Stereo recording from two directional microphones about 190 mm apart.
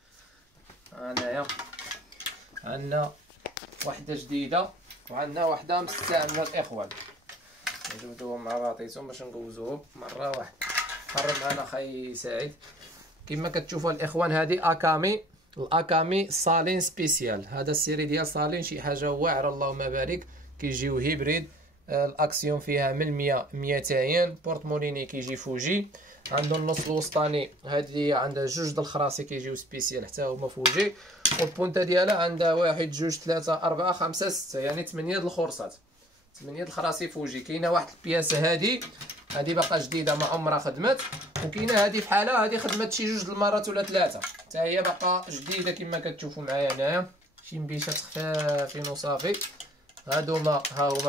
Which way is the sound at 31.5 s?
15° right (ahead or behind).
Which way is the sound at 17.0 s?
50° right (ahead or behind).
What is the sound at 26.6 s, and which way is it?
Speech, 35° right (ahead or behind).